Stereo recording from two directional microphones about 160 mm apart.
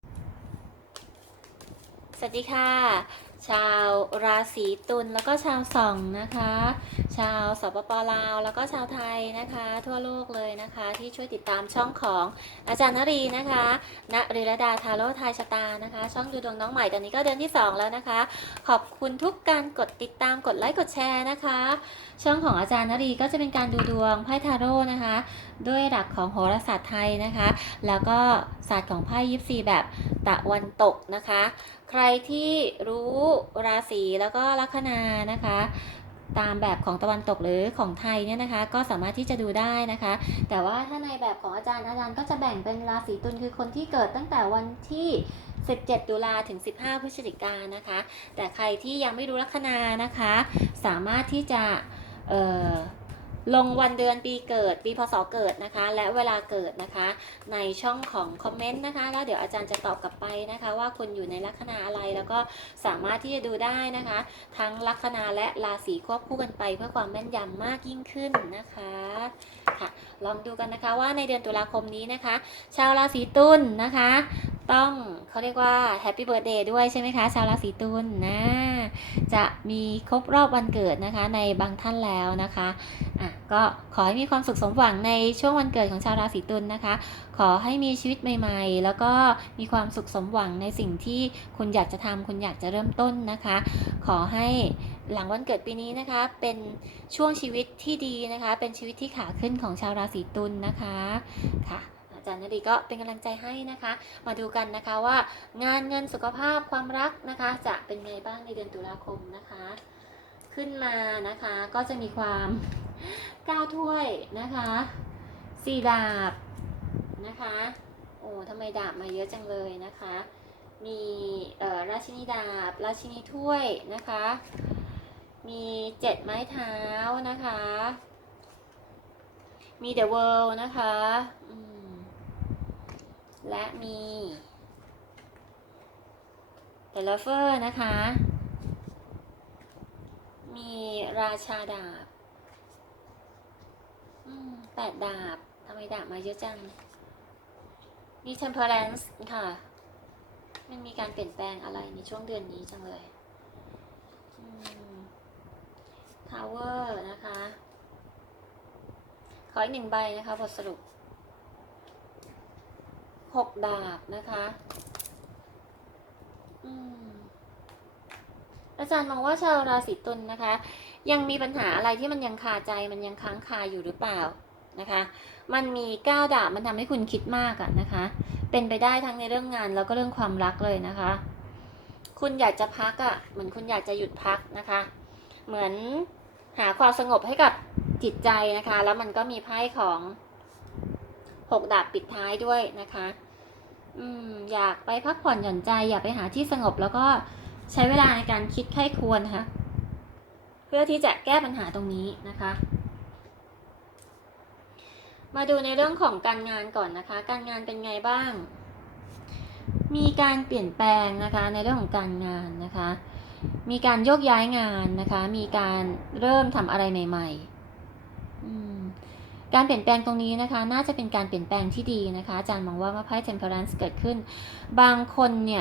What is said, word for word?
สวัสดีค่ะชาวราศีตุลแล้วก็ชาวส่องนะคะชาวสปป.ลาวแล้วก็ชาวไทยนะคะทั่วโลกเลยนะคะที่ช่วยติดตามช่องของอาจารย์นรีนะคะณฤรดาทาโร่ทายชะตานะคะช่องดูดวงน้องใหม่ตอนนี้ก็เดือนที่สองแล้วนะคะขอบคุณทุกการกดติดตามกดไลค์กดแชร์นะคะช่องของอาจารย์นรีก็จะเป็นการดูดวงไพ่ทาโร่นะคะด้วยหลักของโหราศาสตร์ไทยนะคะแล้วก็ศาสตร์ของไพ่ยิปซีแบบตะวันตกนะคะใครที่รู้ราศีแล้วก็ลัคนานะคะตามแบบของตะวันตกหรือของไทยเนี่ยนะคะก็สามารถที่จะดูได้นะคะแต่ว่าถ้าในแบบของอาจารย์อาจารย์ก็จะแบ่งเป็นราศีตุลคือคนที่เกิดตั้งแต่วันที่สิบเจ็ดตุลาถึงสิบห้าพฤศจิกายนนะคะแต่ใครที่ยังไม่รู้ลัคนานะคะสามารถที่จะเอ่อลงวันเดือนปีเกิดปีพศเกิดนะคะและเวลาเกิดนะคะในช่องของคอมเมนต์นะคะแล้วเดี๋ยวอาจารย์จะตอบกลับไปนะคะว่าคุณอยู่ในลัคนาอะไรแล้วก็สามารถที่จะดูได้นะคะทั้งลัคนาและราศีควบคู่กันไปเพื่อความแม่นยำมากยิ่งขึ้นนะคะค่ะลองดูกันนะคะว่าในเดือนตุลาคมนี้นะคะชาวราศีตุลนะคะต้องเขาเรียกว่าแฮปปี้เบิร์ธเดย์ด้วยใช่ไหมคะชาวราศีตุลนะจะมีครบรอบวันเกิดนะคะในบางท่านแล้วนะคะอ่ะก็ขอให้มีความสุขสมหวังในช่วงวันเกิดของชาวราศีตุลนะคะขอให้มีชีวิตใหม่ๆแล้วก็มีความสุขสมหวังในสิ่งที่คุณอยากจะทำคุณอยากจะเริ่มต้นนะคะขอให้หลังวันเกิดปีนี้นะคะเป็นช่วงชีวิตที่ดีนะคะเป็นชีวิตที่ขาขึ้นของชาวราศีตุลนะคะค่ะอาจารย์นรีก็เป็นกำลังใจให้นะคะมาดูกันนะคะว่างานเงินสุขภาพความรักนะคะจะเป็นไงบ้างในเดือนตุลาคมนะคะขึ้นมานะคะก็จะมีความเก้าถ้วยนะคะสี่ดาบนะคะโอ้ทำไมดาบมาเยอะจังเลยนะคะมีเอ่อราชินีดาบราชินีถ้วยนะคะมีเจ็ดไม้เท้านะคะมี The World นะคะและมี The Lover นะคะมีราชาดาบแปดดาบทำไมดาบมาเยอะจังมี Temperance ค่ะมันมีการเปลี่ยนแปลงอะไรในช่วงเดือนนี้จังเลย Tower นะคะขออีกหนึ่งใบนะคะบทสรุปหกดาบนะคะอืมอาจารย์มองว่าชาวราศีตุลนะคะยังมีปัญหาอะไรที่มันยังคาใจมันยังค้างคาอยู่หรือเปล่านะคะมันมีเก้าดาบมันทำให้คุณคิดมากอะนะคะเป็นไปได้ทั้งในเรื่องงานแล้วก็เรื่องความรักเลยนะคะคุณอยากจะพักอะเหมือนคุณอยากจะหยุดพักนะคะเหมือนหาความสงบให้กับจิตใจนะคะแล้วมันก็มีไพ่ของหกดาบปิดท้ายด้วยนะคะอืมอยากไปพักผ่อนหย่อนใจอยากไปหาที่สงบแล้วก็ใช้เวลาในการคิดไข้ควรนะคะเพื่อที่จะแก้ปัญหาตรงนี้นะคะมาดูในเรื่องของการงานก่อนนะคะการงานเป็นไงบ้างมีการเปลี่ยนแปลงนะคะในเรื่องของการงานนะคะมีการโยกย้ายงานนะคะมีการเริ่มทำอะไรใหม่ๆอืมการเปลี่ยนแปลงตรงนี้นะคะน่าจะเป็นการเปลี่ยนแปลงที่ดีนะคะอาจารย์มองว่าไพ่ Temperance เกิดขึ้นบางคนเนี่ย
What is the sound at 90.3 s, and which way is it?
A woman's voice, 35° right (ahead or behind).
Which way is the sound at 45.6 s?
45° right (ahead or behind).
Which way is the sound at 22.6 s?
35° right (ahead or behind).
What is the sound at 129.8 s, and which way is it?
A child's voice, 35° right (ahead or behind).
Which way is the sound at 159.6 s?
35° right (ahead or behind).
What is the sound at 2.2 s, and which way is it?
A woman's voice, 35° right (ahead or behind).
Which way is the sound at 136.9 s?
35° right (ahead or behind).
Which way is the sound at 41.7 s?
45° right (ahead or behind).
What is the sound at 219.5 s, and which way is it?
A woman's voice, 30° right (ahead or behind).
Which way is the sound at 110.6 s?
30° right (ahead or behind).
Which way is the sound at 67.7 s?
40° right (ahead or behind).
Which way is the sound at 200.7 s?
35° right (ahead or behind).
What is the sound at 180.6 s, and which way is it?
A woman's voice, 35° right (ahead or behind).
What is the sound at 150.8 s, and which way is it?
A woman's voice, 35° right (ahead or behind).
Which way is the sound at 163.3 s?
35° right (ahead or behind).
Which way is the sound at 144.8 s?
35° right (ahead or behind).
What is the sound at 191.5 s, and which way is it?
A woman's voice, 35° right (ahead or behind).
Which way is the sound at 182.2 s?
35° right (ahead or behind).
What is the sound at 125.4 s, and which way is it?
A child's voice, 35° right (ahead or behind).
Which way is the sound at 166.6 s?
30° right (ahead or behind).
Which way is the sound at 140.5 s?
35° right (ahead or behind).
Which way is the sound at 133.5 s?
35° right (ahead or behind).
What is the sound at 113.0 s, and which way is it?
A woman's voice, 30° right (ahead or behind).